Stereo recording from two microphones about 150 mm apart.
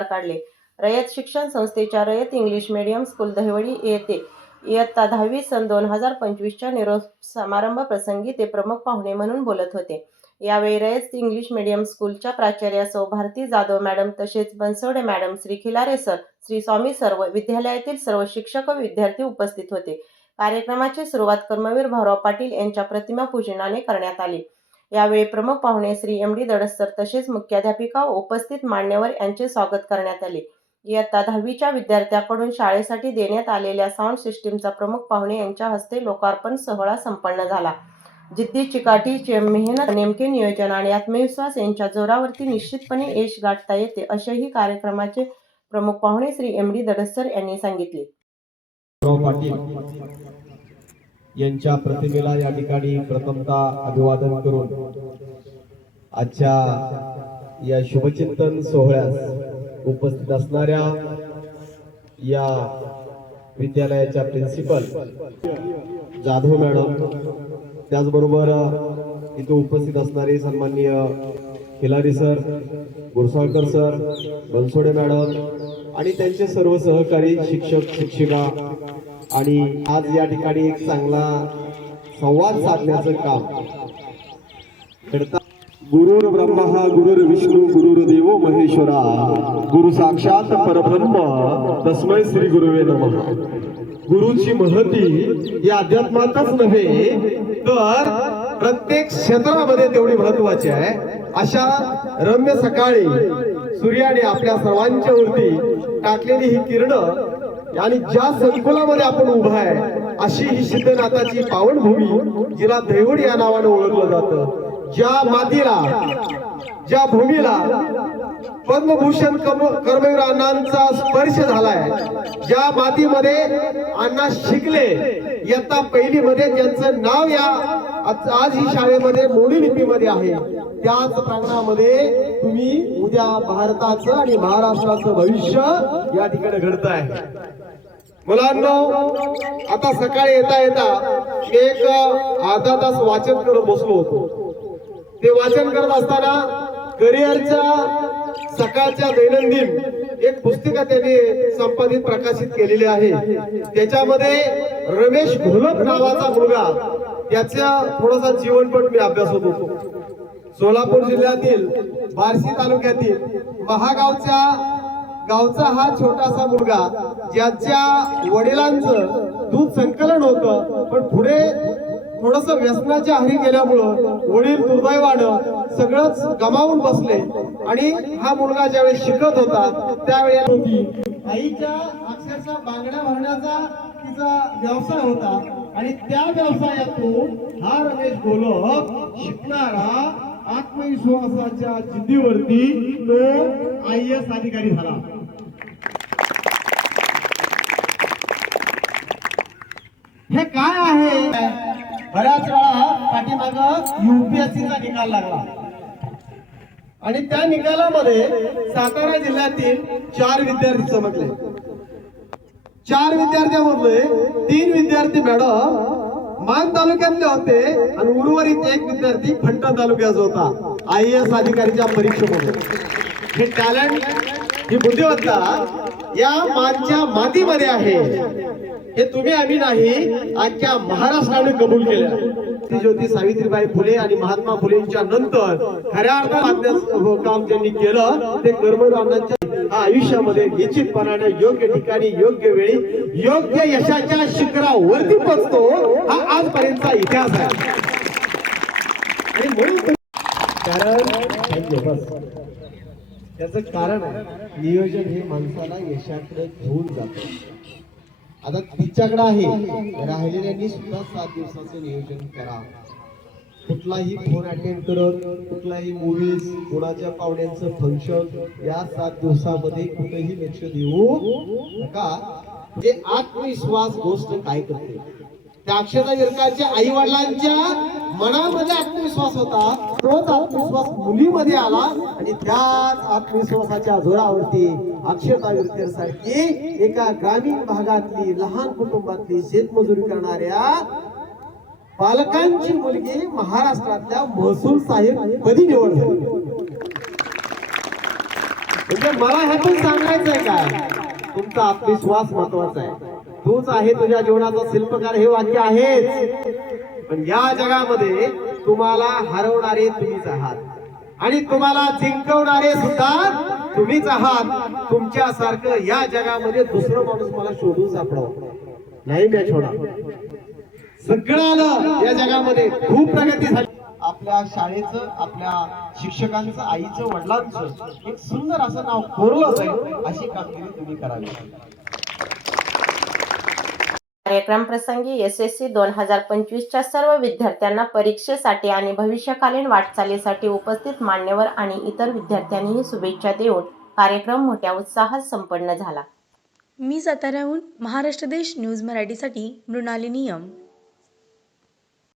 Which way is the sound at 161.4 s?
40° right (ahead or behind).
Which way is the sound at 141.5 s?
Centre (ahead or behind).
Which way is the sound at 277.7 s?
50° right (ahead or behind).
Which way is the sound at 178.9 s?
55° right (ahead or behind).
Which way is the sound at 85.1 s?
55° right (ahead or behind).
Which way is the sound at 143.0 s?
10° right (ahead or behind).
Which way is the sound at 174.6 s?
30° right (ahead or behind).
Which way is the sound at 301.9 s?
45° right (ahead or behind).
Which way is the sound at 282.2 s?
20° right (ahead or behind).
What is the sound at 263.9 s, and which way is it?
A man's voice, 45° right (ahead or behind).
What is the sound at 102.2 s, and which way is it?
A man's voice, 30° right (ahead or behind).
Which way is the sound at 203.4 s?
40° right (ahead or behind).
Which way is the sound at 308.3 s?
40° right (ahead or behind).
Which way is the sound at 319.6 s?
35° right (ahead or behind).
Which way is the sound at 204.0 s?
20° right (ahead or behind).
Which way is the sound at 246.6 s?
35° right (ahead or behind).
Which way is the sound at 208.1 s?
35° right (ahead or behind).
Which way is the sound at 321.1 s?
45° right (ahead or behind).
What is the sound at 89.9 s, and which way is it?
A man's voice, 90° right.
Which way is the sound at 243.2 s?
60° right (ahead or behind).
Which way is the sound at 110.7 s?
60° right (ahead or behind).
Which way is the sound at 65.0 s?
80° right.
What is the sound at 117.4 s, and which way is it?
Music, 25° right (ahead or behind).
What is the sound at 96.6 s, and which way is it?
A man's voice, 35° right (ahead or behind).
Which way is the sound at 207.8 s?
50° right (ahead or behind).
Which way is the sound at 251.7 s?
50° left (ahead or behind).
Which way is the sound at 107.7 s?
25° right (ahead or behind).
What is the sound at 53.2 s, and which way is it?
A man's voice, 50° right (ahead or behind).